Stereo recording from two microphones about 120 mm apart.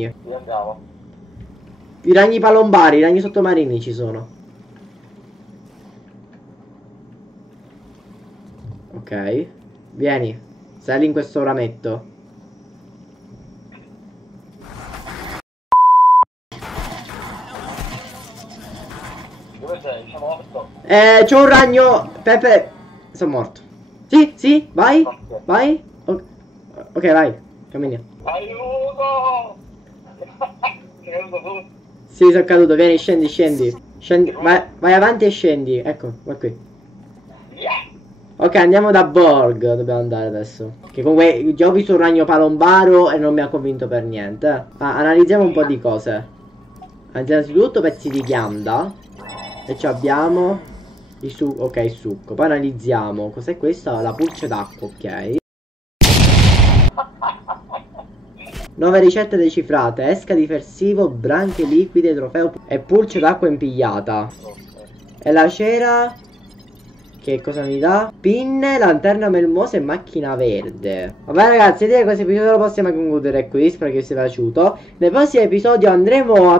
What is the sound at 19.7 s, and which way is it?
Speech, 35° left (ahead or behind).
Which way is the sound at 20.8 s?
Centre (ahead or behind).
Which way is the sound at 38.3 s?
Centre (ahead or behind).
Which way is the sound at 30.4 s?
40° left (ahead or behind).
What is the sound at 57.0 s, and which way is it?
Artillery fire, 40° left (ahead or behind).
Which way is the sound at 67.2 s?
5° left (ahead or behind).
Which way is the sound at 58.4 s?
Centre (ahead or behind).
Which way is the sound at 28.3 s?
40° left (ahead or behind).